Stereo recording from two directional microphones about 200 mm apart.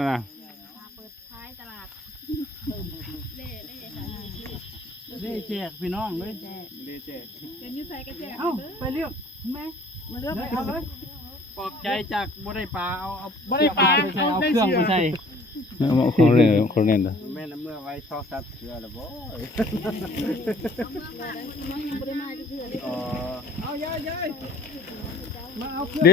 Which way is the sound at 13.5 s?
55° left (ahead or behind).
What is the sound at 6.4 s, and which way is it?
Snake, 50° left (ahead or behind).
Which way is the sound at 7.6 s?
40° left (ahead or behind).